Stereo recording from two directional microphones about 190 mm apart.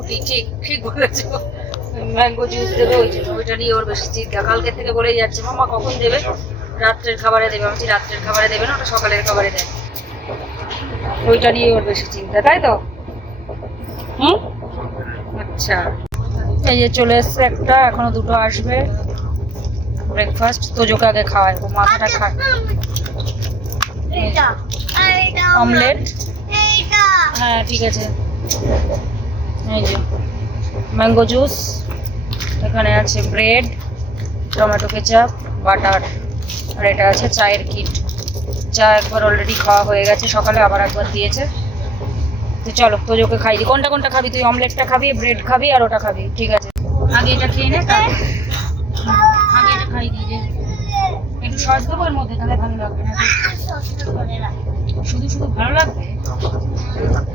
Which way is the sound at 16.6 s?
15° right (ahead or behind).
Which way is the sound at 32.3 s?
5° right (ahead or behind).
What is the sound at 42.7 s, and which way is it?
A man's voice, 10° right (ahead or behind).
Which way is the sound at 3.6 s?
5° right (ahead or behind).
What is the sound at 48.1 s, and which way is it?
Speech, 15° right (ahead or behind).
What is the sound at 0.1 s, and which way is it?
A woman's voice, 5° right (ahead or behind).